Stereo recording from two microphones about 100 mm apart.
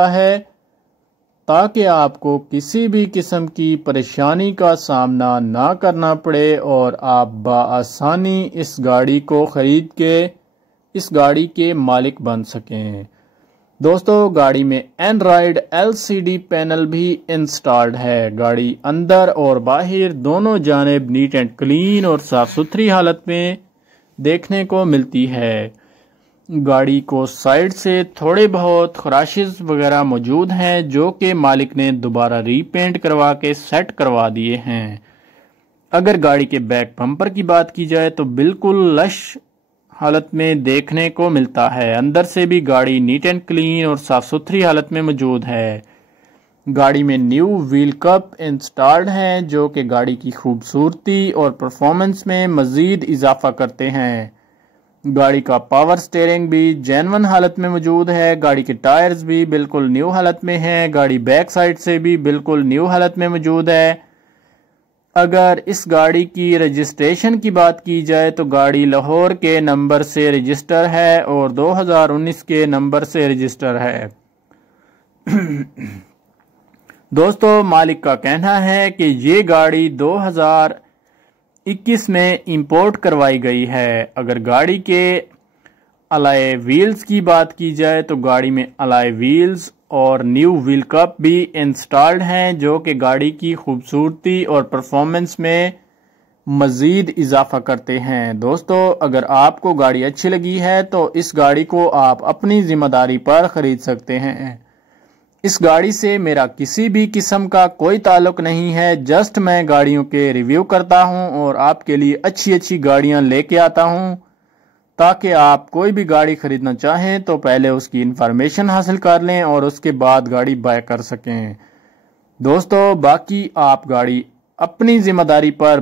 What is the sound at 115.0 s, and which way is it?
Speech, 45° right (ahead or behind).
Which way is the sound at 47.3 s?
30° right (ahead or behind).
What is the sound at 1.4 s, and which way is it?
Speech, 45° right (ahead or behind).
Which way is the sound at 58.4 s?
45° right (ahead or behind).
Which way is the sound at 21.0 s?
25° right (ahead or behind).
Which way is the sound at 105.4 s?
45° right (ahead or behind).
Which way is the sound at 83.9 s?
30° right (ahead or behind).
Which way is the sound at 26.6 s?
20° right (ahead or behind).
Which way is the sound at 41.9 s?
25° right (ahead or behind).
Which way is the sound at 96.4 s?
30° right (ahead or behind).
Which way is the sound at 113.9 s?
35° right (ahead or behind).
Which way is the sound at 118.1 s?
45° right (ahead or behind).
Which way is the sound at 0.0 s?
40° right (ahead or behind).